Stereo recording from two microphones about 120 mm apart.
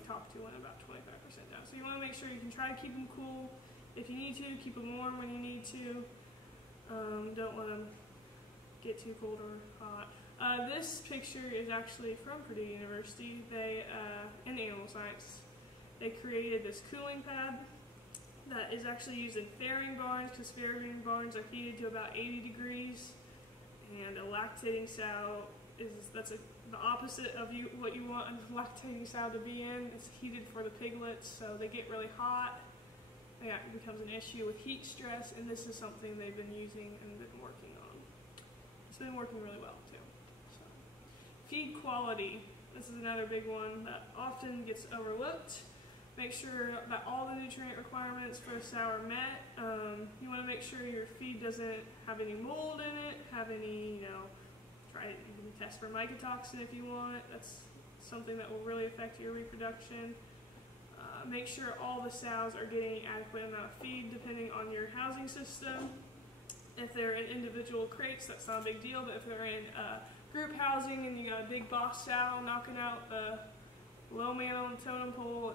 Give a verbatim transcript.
top two went about twenty-five percent down. So you want to make sure you can try to keep them cool if you need to, keep them warm when you need to. Um, don't let them get too cold or hot. Uh, this picture is actually from Purdue University. They, uh, in animal science, they created this cooling pad that is actually used in farrowing barns, because farrowing barns are heated to about eighty degrees, and a lactating sow is that's a, the opposite of you, what you want a lactating sow to be in. It's heated for the piglets, so they get really hot. That becomes an issue with heat stress, and this is something they've been using and been working on. It's been working really well too. So, feed quality. This is another big one that often gets overlooked. Make sure that all the nutrient requirements for a sow are met. Um, you want to make sure your feed doesn't have any mold in it, have any, you know, try it, you can test for mycotoxin if you want. That's something that will really affect your reproduction. Uh, make sure all the sows are getting adequate amount of feed depending on your housing system. If they're in individual crates, that's not a big deal, but if they're in uh, group housing and you got a big boss sow knocking out the low man on the totem pole,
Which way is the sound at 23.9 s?
50° left (ahead or behind).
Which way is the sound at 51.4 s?
40° left (ahead or behind).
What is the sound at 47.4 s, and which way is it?
Speech, 40° left (ahead or behind).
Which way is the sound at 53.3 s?
45° left (ahead or behind).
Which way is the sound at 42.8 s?
45° left (ahead or behind).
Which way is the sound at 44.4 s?
35° left (ahead or behind).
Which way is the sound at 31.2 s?
40° left (ahead or behind).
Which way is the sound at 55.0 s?
40° left (ahead or behind).